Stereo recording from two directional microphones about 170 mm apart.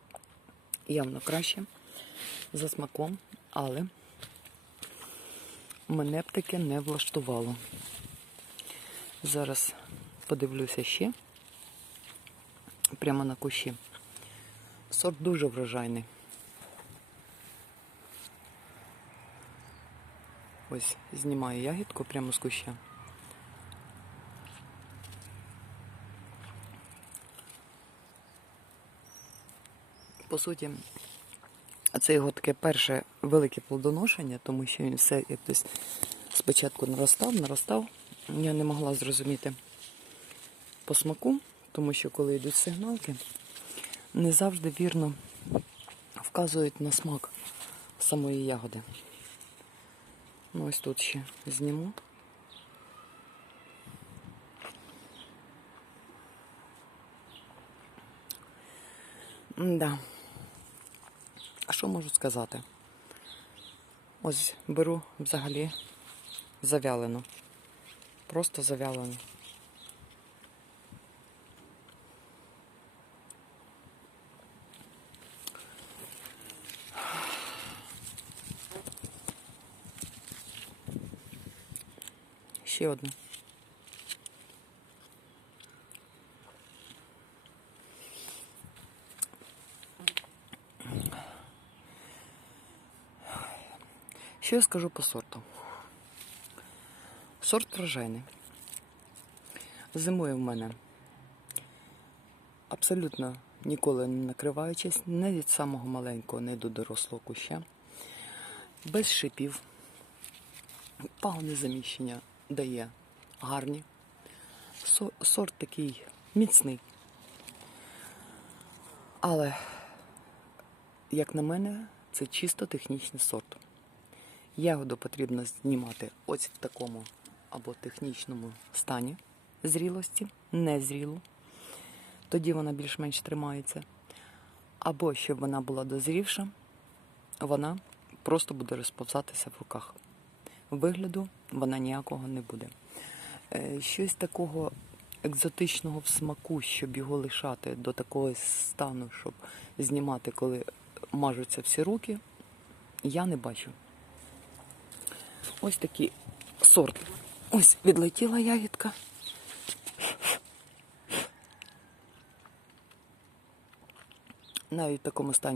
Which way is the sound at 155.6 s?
30° right (ahead or behind).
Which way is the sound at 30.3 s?
5° left (ahead or behind).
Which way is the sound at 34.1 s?
Centre (ahead or behind).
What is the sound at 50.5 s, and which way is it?
Speech, 10° left (ahead or behind).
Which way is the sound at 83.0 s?
35° left (ahead or behind).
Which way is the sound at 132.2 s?
10° left (ahead or behind).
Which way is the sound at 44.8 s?
5° left (ahead or behind).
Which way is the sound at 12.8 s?
5° right (ahead or behind).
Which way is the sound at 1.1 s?
5° left (ahead or behind).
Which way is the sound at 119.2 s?
5° left (ahead or behind).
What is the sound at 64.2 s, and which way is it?
Speech, 20° left (ahead or behind).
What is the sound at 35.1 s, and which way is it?
Speech, 15° right (ahead or behind).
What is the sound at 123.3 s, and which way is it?
Speech, 20° left (ahead or behind).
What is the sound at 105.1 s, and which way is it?
Speech, centre (ahead or behind).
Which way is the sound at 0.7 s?
10° left (ahead or behind).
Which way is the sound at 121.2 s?
10° left (ahead or behind).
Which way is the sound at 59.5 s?
15° left (ahead or behind).